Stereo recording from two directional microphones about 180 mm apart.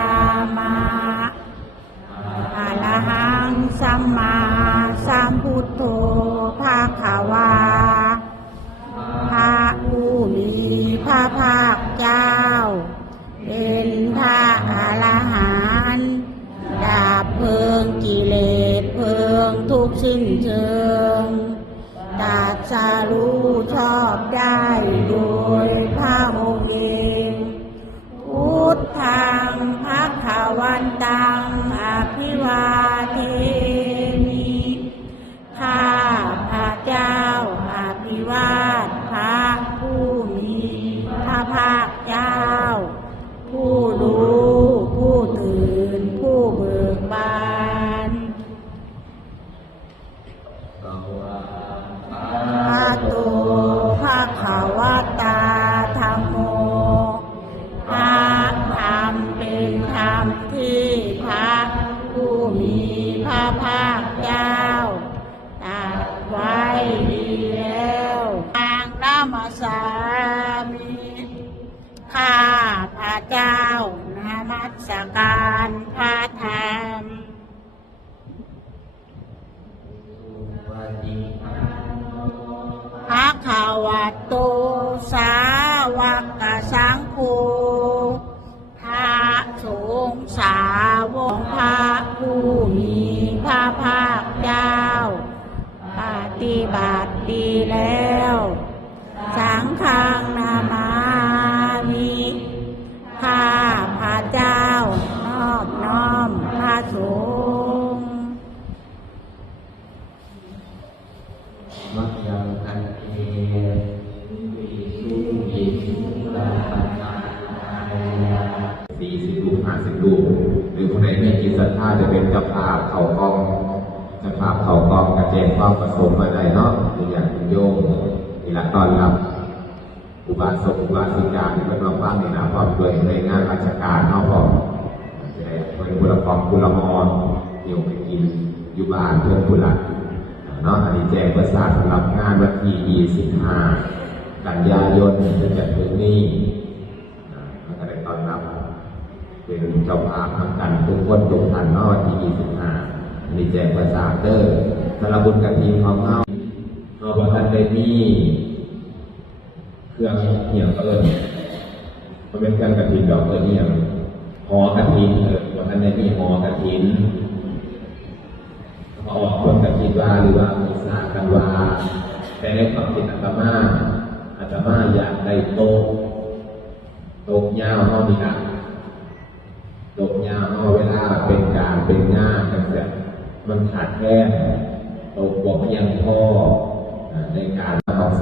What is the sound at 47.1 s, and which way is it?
Mantra, 5° right (ahead or behind).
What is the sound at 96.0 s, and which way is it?
Mantra, 5° right (ahead or behind).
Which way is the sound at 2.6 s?
10° right (ahead or behind).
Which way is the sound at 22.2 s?
20° right (ahead or behind).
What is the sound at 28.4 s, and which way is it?
Mantra, 15° right (ahead or behind).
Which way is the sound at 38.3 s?
10° right (ahead or behind).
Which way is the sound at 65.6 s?
5° right (ahead or behind).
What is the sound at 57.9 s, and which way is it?
Mantra, 10° right (ahead or behind).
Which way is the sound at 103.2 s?
10° right (ahead or behind).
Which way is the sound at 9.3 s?
15° right (ahead or behind).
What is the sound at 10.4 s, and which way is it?
Mantra, 15° right (ahead or behind).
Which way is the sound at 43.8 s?
10° right (ahead or behind).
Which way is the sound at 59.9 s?
10° right (ahead or behind).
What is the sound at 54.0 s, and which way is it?
Music, 15° right (ahead or behind).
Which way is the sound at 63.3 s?
5° right (ahead or behind).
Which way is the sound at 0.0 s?
10° right (ahead or behind).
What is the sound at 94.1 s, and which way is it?
Music, 10° right (ahead or behind).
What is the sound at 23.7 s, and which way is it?
Child singing, 15° right (ahead or behind).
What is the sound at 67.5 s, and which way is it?
Mantra, 10° right (ahead or behind).